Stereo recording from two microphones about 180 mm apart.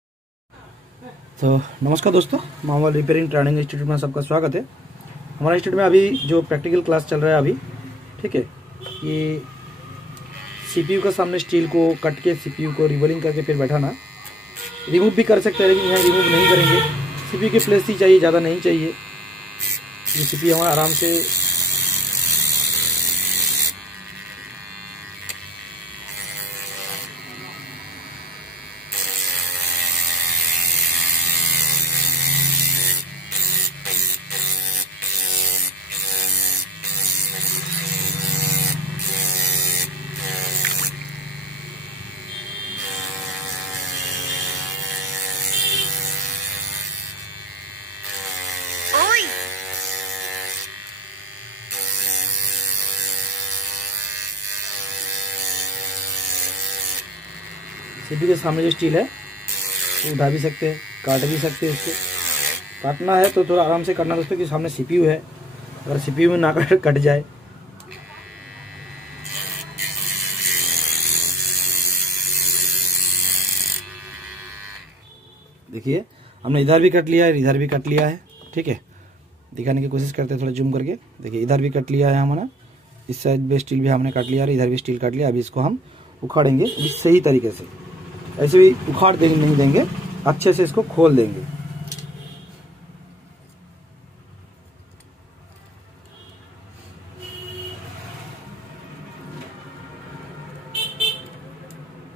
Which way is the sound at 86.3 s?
20° right (ahead or behind).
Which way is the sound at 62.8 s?
10° right (ahead or behind).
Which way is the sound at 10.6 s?
Centre (ahead or behind).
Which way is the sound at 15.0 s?
Centre (ahead or behind).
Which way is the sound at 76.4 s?
35° right (ahead or behind).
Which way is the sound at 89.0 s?
30° right (ahead or behind).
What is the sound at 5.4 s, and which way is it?
Speech, 5° right (ahead or behind).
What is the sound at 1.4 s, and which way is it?
Speech, 45° right (ahead or behind).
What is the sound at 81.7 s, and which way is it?
Speech, 40° right (ahead or behind).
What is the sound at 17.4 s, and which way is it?
Speech, centre (ahead or behind).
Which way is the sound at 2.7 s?
20° right (ahead or behind).